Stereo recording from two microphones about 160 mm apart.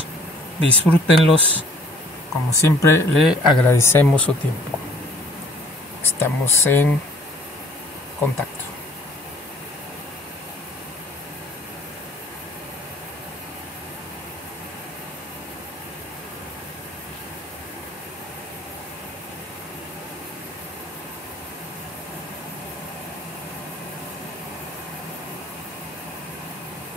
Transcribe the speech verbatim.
disfrútenlos. Como siempre, le agradecemos su tiempo. Estamos en contacto.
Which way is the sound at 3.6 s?
15° left (ahead or behind).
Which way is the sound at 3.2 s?
5° right (ahead or behind).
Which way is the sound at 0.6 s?
35° right (ahead or behind).